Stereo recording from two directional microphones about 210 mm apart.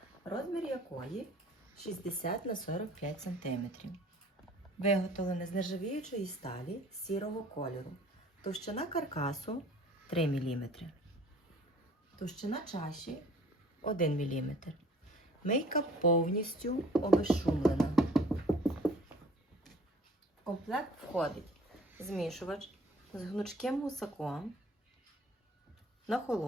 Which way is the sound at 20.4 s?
Centre (ahead or behind).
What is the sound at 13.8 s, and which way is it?
Speech, 40° left (ahead or behind).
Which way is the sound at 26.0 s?
Centre (ahead or behind).